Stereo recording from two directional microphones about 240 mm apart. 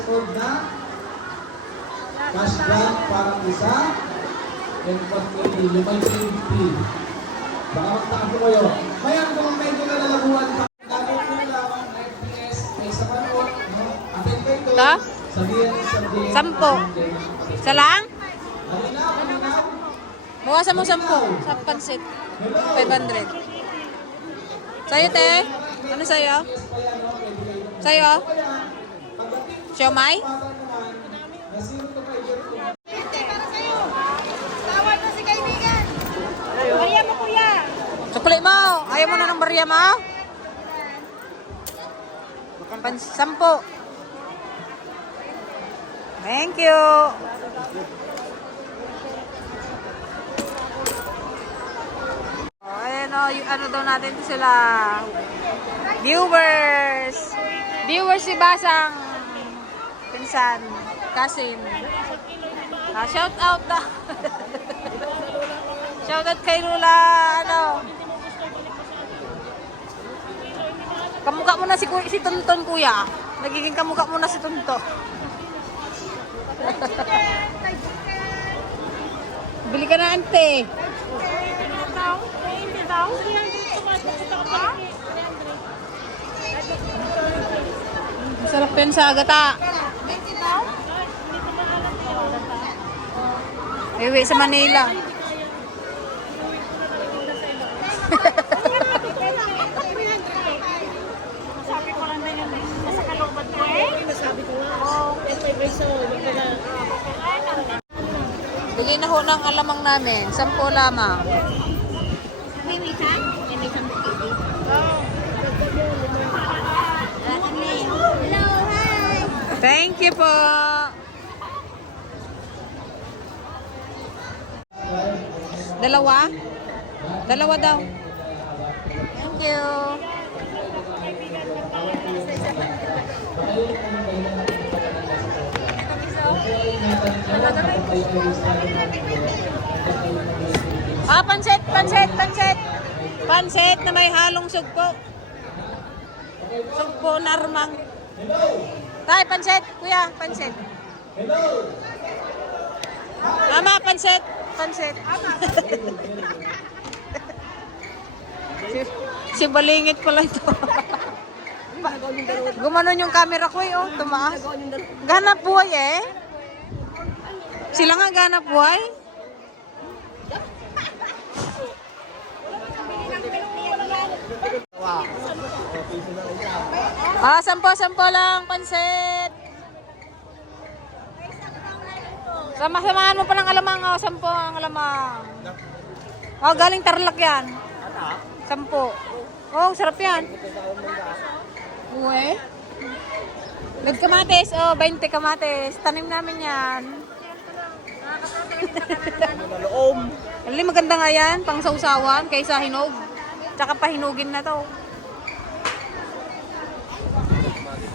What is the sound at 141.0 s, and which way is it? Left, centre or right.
Speech, left.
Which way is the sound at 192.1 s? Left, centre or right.
Centre.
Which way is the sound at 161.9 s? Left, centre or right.
Centre.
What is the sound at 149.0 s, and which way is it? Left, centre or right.
Speech, centre.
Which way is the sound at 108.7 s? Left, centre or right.
Centre.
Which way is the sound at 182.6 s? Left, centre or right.
Centre.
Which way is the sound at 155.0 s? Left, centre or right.
Left.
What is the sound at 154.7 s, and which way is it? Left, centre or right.
Speech, centre.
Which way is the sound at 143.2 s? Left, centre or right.
Left.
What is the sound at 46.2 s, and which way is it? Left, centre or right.
Speech, centre.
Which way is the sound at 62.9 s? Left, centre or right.
Centre.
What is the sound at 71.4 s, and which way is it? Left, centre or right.
Speech, centre.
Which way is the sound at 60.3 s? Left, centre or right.
Centre.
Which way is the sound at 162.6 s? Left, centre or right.
Centre.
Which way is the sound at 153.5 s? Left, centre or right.
Left.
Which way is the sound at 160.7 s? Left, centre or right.
Left.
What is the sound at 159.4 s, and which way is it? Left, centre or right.
A man's voice, left.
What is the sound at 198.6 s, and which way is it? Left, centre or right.
Speech, centre.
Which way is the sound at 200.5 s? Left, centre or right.
Centre.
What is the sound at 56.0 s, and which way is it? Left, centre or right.
A woman's voice, centre.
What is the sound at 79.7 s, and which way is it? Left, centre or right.
A woman's voice, centre.